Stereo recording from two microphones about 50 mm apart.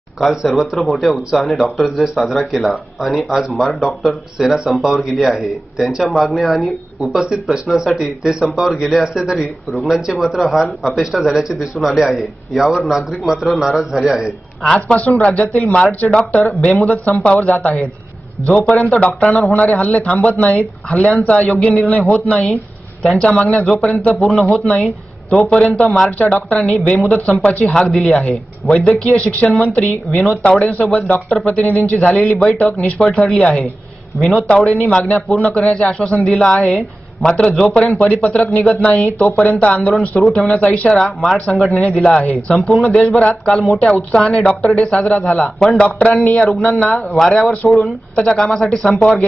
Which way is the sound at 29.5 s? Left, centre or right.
Left.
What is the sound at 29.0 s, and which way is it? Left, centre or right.
Speech, centre.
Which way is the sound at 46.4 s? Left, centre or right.
Left.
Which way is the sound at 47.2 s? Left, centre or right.
Centre.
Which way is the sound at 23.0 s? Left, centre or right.
Centre.